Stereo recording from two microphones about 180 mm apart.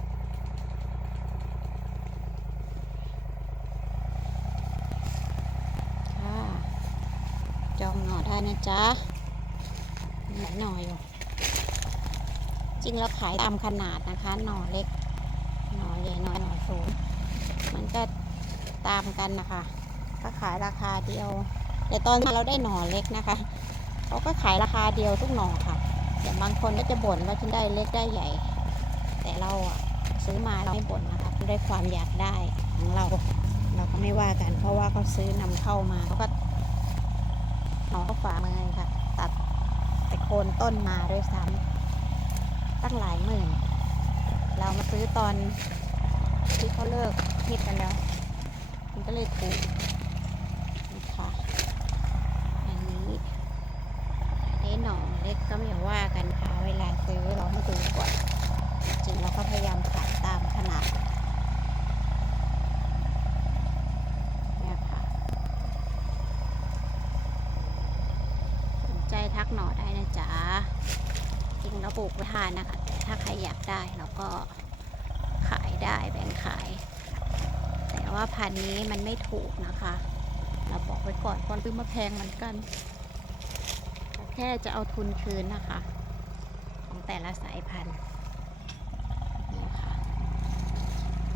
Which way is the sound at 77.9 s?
5° right (ahead or behind).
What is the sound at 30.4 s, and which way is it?
Speech, 25° left (ahead or behind).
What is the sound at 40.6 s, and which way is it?
Speech, 20° left (ahead or behind).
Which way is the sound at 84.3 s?
10° right (ahead or behind).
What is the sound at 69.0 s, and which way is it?
Speech, 10° right (ahead or behind).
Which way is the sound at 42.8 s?
15° left (ahead or behind).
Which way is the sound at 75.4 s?
5° right (ahead or behind).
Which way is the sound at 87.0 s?
Centre (ahead or behind).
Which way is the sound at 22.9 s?
30° left (ahead or behind).